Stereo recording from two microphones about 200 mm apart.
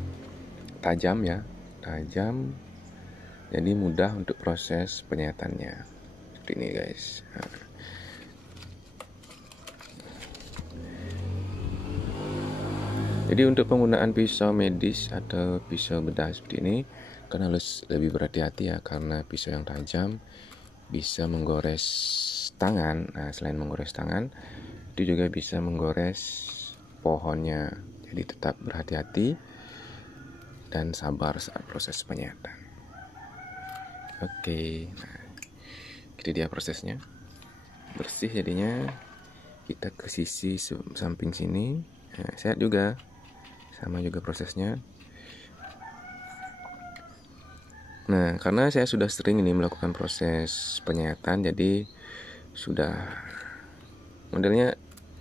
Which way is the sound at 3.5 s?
10° left (ahead or behind).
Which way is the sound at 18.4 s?
25° left (ahead or behind).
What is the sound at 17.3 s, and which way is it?
Speech, 25° left (ahead or behind).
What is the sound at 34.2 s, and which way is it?
Speech, 10° left (ahead or behind).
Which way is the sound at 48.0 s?
Centre (ahead or behind).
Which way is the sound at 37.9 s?
10° left (ahead or behind).